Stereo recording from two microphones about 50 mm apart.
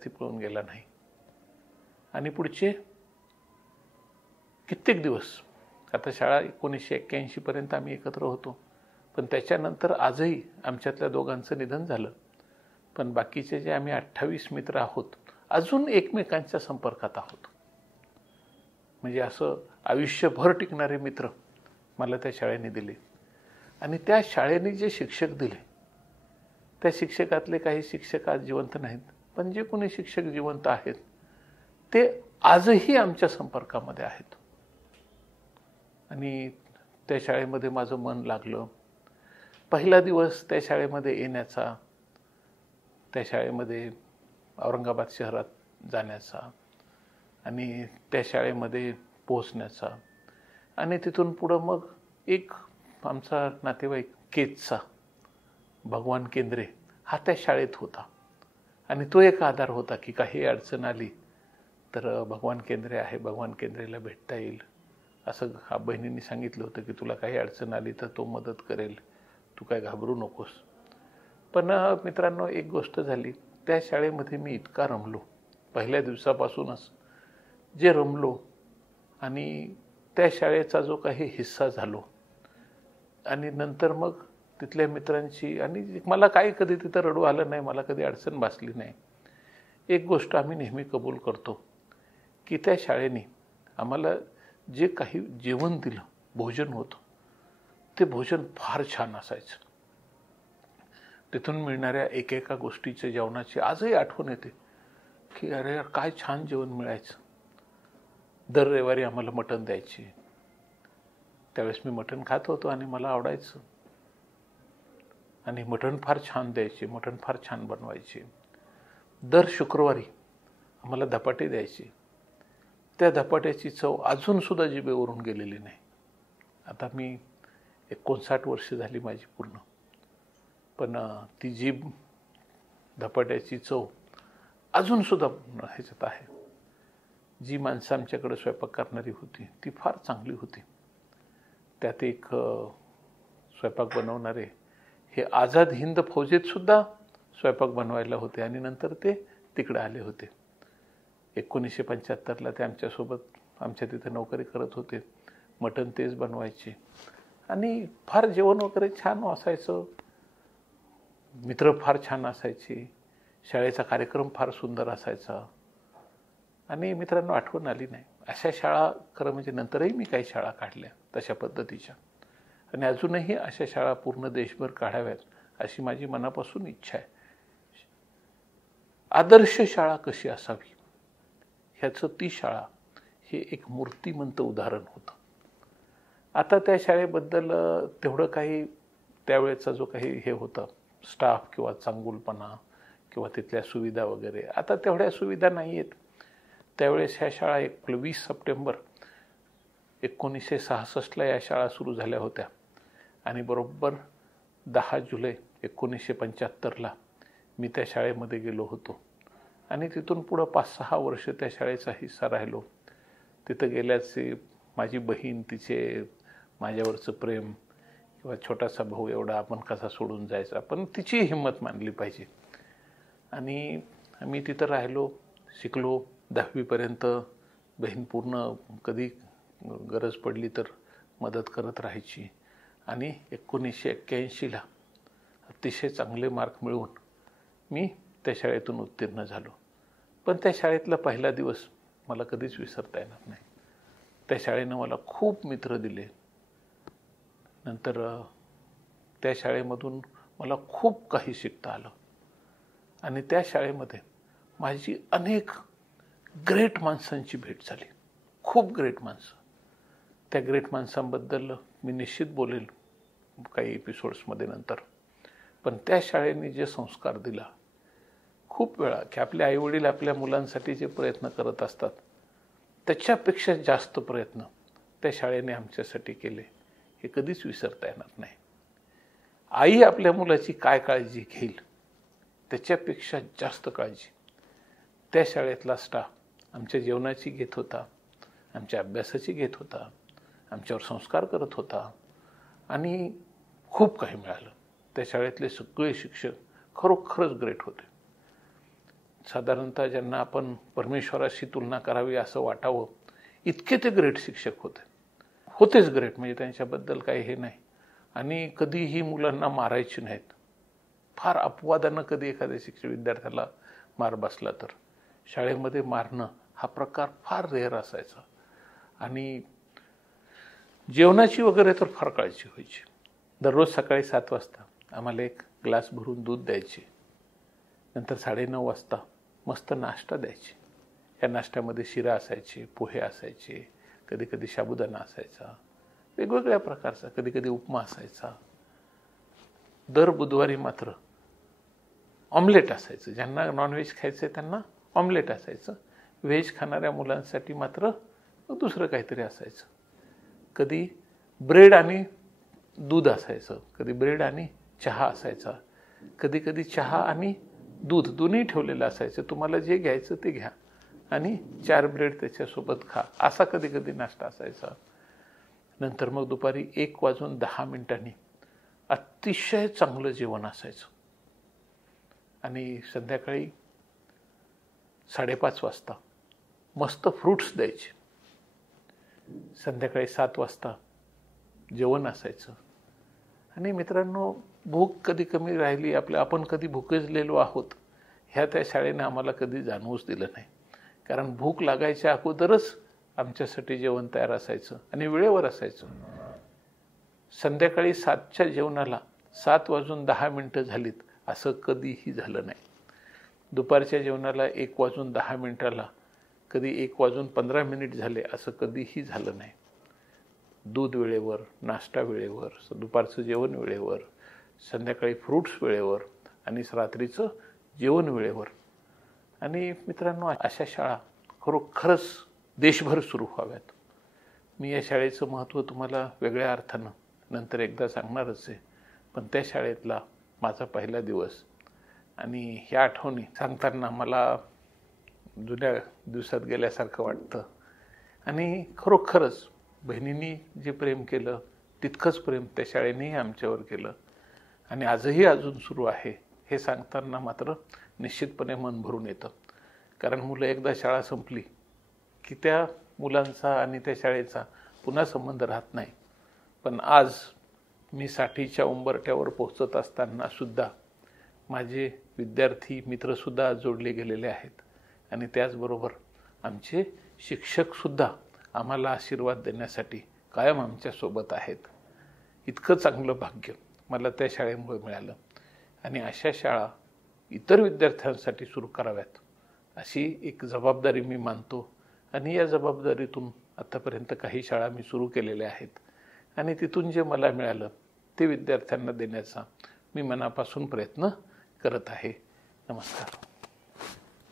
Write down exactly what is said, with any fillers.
ती पळून गेला नाही. आणि पुढचे कित्येक दिवस, आता शाळा एकोणीसशे एक्क्याऐंशी पर्यंत आम्ही एकत्र होतो, पण त्याच्यानंतर आजही आमच्यातल्या दोघांचं निधन झालं. पण बाकीचे जे आम्ही अठ्ठावीस मित्र आहोत अजून एकमेकांच्या संपर्कात आहोत. म्हणजे असं आयुष्यभर टिकणारे मित्र मला त्या शाळेने दिले. आणि त्या शाळेने जे शिक्षक दिले, त्या शिक्षकातले काही शिक्षक आज जिवंत नाहीत, पण जे कोणी शिक्षक जिवंत आहेत ते आजही आमच्या संपर्कामध्ये आहेत. आणि त्या शाळेमध्ये माझं मन लागलं. पहिला दिवस त्या शाळेमध्ये येण्याचा, त्या शाळेमध्ये औरंगाबाद शहरात जाण्याचा आणि त्या शाळेमध्ये पोहोचण्याचा आणि तिथून पुढं मग एक आमचा नातेवाईक केजचा भगवान केंद्रे हा त्या शाळेत होता. आणि तो एक आधार होता की काही अडचण आली तर भगवान केंद्रे आहे, भगवान केंद्रेला भेटता येईल. असं हा बहिणींनी सांगितलं होतं की तुला काही अडचण आली तर तो मदत करेल, तू काय घाबरू नकोस. पण मित्रांनो, एक गोष्ट झाली, त्या शाळेमध्ये मी इतका रमलो, पहिल्या दिवसापासूनच जे रमलो आणि त्या शाळेचा जो काही हिस्सा झालो आणि नंतर मग तिथल्या मित्रांची, आणि मला काही कधी तिथं रडू आलं नाही, मला कधी अडचण भासली नाही. एक गोष्ट आम्ही नेहमी कबूल करतो की त्या शाळेने आम्हाला जे काही जेवण दिलं, भोजन होतं, ते भोजन फार छान असायचं. तिथून मिळणाऱ्या एकेका गोष्टीच्या जेवणाची आजही आठवण येते की अरे यार काय छान जेवण मिळायचं. दर रविवारी आम्हाला मटण द्यायचे. त्यावेळेस मी मटण खात होतो आणि मला आवडायचं. आणि मटण फार छान द्यायचे, मटण फार छान बनवायचे. दर शुक्रवारी आम्हाला धपाटे द्यायचे. त्या धपाट्याची चव अजूनसुद्धा जिभेवरून गेलेली नाही. आता मी एकोणसाठ वर्ष झाली माझी पूर्ण, पण ती जीभ धपाट्याची चव अजूनसुद्धा ह्याच्यात आहे. जी माणसं आमच्याकडे स्वयंपाक करणारी होती ती फार चांगली होती. त्यात एक स्वयंपाक बनवणारे हे आझाद हिंद फौजेतसुद्धा स्वयंपाक बनवायला होते आणि नंतर ते तिकडे आले होते. एकोणीसशे पंच्याहत्तरला ते आमच्यासोबत आमच्या तिथे नोकरी करत होते. मटण तेच बनवायचे आणि फार जेवण वगैरे छान असायचं. मित्र फार छान असायचे. शाळेचा कार्यक्रम फार सुंदर असायचा. आणि मित्रांनो, आठवण आली नाही, अशा शाळा खरं म्हणजे नंतरही मी काही शाळा काढल्या तशा पद्धतीच्या, आणि अजूनही अशा शाळा पूर्ण देशभर काढाव्यात अशी माझी मनापासून इच्छा आहे. आदर्श शाळा कशी असावी ह्याचं ती शाळा हे एक मूर्तिमंत उदाहरण होतं. आता त्या शाळेबद्दल तेवढं काही त्यावेळेचा जो काही हे होतं स्टाफ किंवा चांगुलपणा किंवा तिथल्या सुविधा वगैरे, आता तेवढ्या सुविधा नाही आहेत. त्यावेळेस ह्या शाळा एक वीस सप्टेंबर एकोणीसशे सहासष्टला या शाळा सुरू झाल्या होत्या आणि बरोबर दहा जुलै एकोणीसशे पंच्याहत्तरला मी त्या शाळेमध्ये गेलो होतो आणि तिथून पुढं पाच सहा वर्ष त्या शाळेचा हिस्सा राहिलो. तिथं गेल्याचे माझी बहीण, तिचे माझ्यावरचं प्रेम किंवा छोटासा भाऊ एवढा आपण कसा सोडून जायचा, पण तिची हिंमत मानली पाहिजे. आणि मी तिथं राहिलो, शिकलो दहावीपर्यंत. बहीण पूर्ण कधी गरज पडली तर मदत करत राहायची. आणि एकोणीसशे एक्क्याऐंशीला अतिशय चांगले मार्क मिळवून मी त्या शाळेतून उत्तीर्ण झालो. पण त्या शाळेतला पहिला दिवस मला कधीच विसरता येणार नाही. त्या शाळेनं मला खूप मित्र दिले. नंतर त्या शाळेमधून मला खूप काही शिकता आलं. आणि त्या शाळेमध्ये माझी अनेक ग्रेट माणसांची भेट झाली, खूप ग्रेट माणसं. त्या ग्रेट माणसांबद्दल मी निश्चित बोलेल काही एपिसोड्समध्ये नंतर. पण त्या शाळेने जे संस्कार दिला, खूप वेळा की आपले आईवडील आपल्या मुलांसाठी जे प्रयत्न करत असतात त्याच्यापेक्षा जास्त प्रयत्न त्या शाळेने आमच्यासाठी केले, हे कधीच विसरता येणार नाही. आई आपल्या मुलाची काय काळजी घेईल त्याच्यापेक्षा जास्त काळजी त्या शाळेतला स्टाफ आमच्या जेवणाची घेत होता, आमच्या अभ्यासाची घेत होता, आमच्यावर संस्कार करत होता आणि खूप काही मिळालं. त्या शाळेतले सगळे शिक्षक खरोखरच ग्रेट होते. साधारणतः ज्यांना आपण परमेश्वराशी तुलना करावी असं वाटावं इतके ते ग्रेट शिक्षक होते, होतेच ग्रेट, म्हणजे त्यांच्याबद्दल काही हे नाही. आणि कधीही मुलांना मारायचे नाहीत. फार अपवादानं कधी एखाद्या शिक्षक विद्यार्थ्याला मार बसला तर शाळेमध्ये मारणं हा प्रकार फार रेअर असायचा. आणि जेवणाची वगैरे तर फार काळजी व्हायची. दररोज सकाळी सात वाजता आम्हाला एक ग्लास भरून दूध द्यायचे, नंतर साडेनऊ वाजता मस्त नाश्ता द्यायचे. या नाश्त्यामध्ये शिरा असायचे, पोहे असायचे, कधी कधी साबुदाणा असायचा, वेगवेगळ्या प्रकारचा, कधी कधी उपमा असायचा. दर बुधवारी मात्र ऑमलेट असायचं. ज्यांना नॉनव्हेज खायचं आहे त्यांना ऑमलेट असायचं, व्हेज खाणाऱ्या मुलांसाठी मात्र दुसरं काहीतरी असायचं. कधी ब्रेड आणि दूध असायचं, कधी ब्रेड आणि चहा असायचा, कधी कधी चहा आणि दूध दोन्ही ठेवलेलं असायचं. तुम्हाला जे घ्यायचं ते घ्या आणि चार ब्रेड त्याच्यासोबत खा, असा कधी कधी नाश्ता असायचा. नंतर मग दुपारी एक वाजून दहा मिनिटांनी अतिशय चांगलं जेवण असायचं. आणि संध्याकाळी साडेपाच वाजता मस्त फ्रूट्स द्यायचे. संध्याकाळी सात वाजता जेवण असायचं. आणि मित्रांनो, भूक कधी कमी राहिली आपल्या, आपण कधी भुकेजलेलो आहोत ह्या त्या शाळेने आम्हाला कधी जाणवूच दिलं नाही. कारण भूक लागायच्या अगोदरच आमच्यासाठी जेवण तयार असायचं आणि वेळेवर असायचं. संध्याकाळी सातच्या जेवणाला सात वाजून दहा मिनटं झालीत असं कधीही झालं नाही. दुपारच्या जेवणाला एक वाजून दहा मिनिटाला कधी एक वाजून पंधरा मिनिट झाले असं कधीही झालं नाही. दूध वेळेवर, नाश्ता वेळेवर, दुपारचं जेवण वेळेवर, संध्याकाळी फ्रूट्स वेळेवर आणि रात्रीचं जेवण वेळेवर. आणि मित्रांनो, अशा शाळा खरोखरच देशभर सुरू व्हाव्यात. मी या शाळेचं महत्त्व तुम्हाला वेगळ्या अर्थानं नंतर एकदा सांगणारच आहे. पण त्या शाळेतला माझा पहिला दिवस आणि ह्या आठवणी सांगताना मला जुन्या दिवसात गेल्यासारखं वाटतं. आणि खरोखरच बहिणींनी जे प्रेम केलं तितकंच प्रेम त्या शाळेनेही आमच्यावर केलं आणि आजही अजून सुरू आहे हे सांगताना मात्र निश्चितपणे मन भरून येतं. कारण मुलं एकदा शाळा संपली की त्या मुलांचा आणि त्या शाळेचा पुन्हा संबंध राहत नाही. पण आज मी साठीच्या उंबरठ्यावर पोहोचत असताना सुद्धा माझे विद्यार्थी मित्रसुद्धा जोडले गेलेले आहेत आणि त्याचबरोबर आमचे शिक्षकसुद्धा आम्हाला आशीर्वाद देण्यासाठी कायम आमच्यासोबत आहेत. इतकं चांगलं भाग्य मला त्या शाळेमुळे मिळालं. आणि अशा शाळा इतर विद्यार्थ्यांसाठी सुरू कराव्यात अशी एक जबाबदारी मी मानतो. आणि या जबाबदारीतून आतापर्यंत काही शाळा मी सुरू केलेल्या आहेत आणि तिथून जे मला मिळालं ते विद्यार्थ्यांना देण्याचा मी मनापासून प्रयत्न करत आहे. नमस्कार.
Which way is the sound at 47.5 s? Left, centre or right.
Centre.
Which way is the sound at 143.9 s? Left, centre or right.
Centre.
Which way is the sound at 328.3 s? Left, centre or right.
Centre.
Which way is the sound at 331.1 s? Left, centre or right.
Centre.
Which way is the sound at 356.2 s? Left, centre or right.
Centre.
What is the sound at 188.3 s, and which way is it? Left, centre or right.
Speech, centre.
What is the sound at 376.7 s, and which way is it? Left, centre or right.
A man's voice, centre.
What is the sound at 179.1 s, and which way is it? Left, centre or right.
Speech, centre.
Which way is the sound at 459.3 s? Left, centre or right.
Left.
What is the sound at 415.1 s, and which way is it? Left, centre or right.
Speech, centre.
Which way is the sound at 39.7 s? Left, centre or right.
Centre.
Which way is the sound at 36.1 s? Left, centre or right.
Centre.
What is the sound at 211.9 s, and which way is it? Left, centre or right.
Speech, centre.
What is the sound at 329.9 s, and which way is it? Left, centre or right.
Speech, left.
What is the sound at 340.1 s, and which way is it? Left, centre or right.
Speech, centre.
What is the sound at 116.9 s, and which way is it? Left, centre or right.
Speech, centre.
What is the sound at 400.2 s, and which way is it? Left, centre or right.
Speech, centre.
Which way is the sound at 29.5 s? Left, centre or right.
Centre.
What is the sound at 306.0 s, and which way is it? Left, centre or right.
Speech, centre.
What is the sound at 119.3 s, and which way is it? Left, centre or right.
A man's voice, left.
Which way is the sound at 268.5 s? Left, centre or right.
Centre.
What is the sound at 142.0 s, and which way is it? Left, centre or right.
A man's voice, centre.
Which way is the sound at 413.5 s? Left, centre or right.
Centre.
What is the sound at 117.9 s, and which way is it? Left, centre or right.
Speech, left.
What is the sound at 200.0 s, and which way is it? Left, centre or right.
A man's voice, centre.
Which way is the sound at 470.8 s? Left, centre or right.
Centre.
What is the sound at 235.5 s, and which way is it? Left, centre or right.
Speech, centre.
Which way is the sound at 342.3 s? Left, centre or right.
Centre.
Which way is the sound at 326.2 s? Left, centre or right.
Centre.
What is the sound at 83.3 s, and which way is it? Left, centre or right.
A man's voice, centre.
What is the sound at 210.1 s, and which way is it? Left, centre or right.
Speech, centre.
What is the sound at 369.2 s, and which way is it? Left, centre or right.
Speech, left.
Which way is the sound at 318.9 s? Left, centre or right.
Centre.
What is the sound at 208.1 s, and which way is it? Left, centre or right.
Speech, centre.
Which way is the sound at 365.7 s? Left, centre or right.
Centre.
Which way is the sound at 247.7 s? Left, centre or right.
Centre.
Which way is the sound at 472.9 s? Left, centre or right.
Centre.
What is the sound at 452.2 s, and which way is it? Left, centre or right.
Speech, centre.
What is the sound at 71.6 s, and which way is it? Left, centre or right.
A man's voice, centre.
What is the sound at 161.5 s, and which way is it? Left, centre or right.
A man's voice, centre.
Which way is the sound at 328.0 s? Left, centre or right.
Left.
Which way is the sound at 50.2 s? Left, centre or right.
Centre.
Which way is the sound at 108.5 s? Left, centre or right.
Centre.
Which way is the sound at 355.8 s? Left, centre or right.
Centre.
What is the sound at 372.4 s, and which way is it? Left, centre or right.
Speech, centre.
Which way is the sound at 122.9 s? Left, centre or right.
Centre.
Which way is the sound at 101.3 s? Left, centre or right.
Centre.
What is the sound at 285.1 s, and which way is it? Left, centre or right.
A man's voice, centre.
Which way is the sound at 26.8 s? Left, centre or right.
Centre.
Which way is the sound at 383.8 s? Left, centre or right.
Left.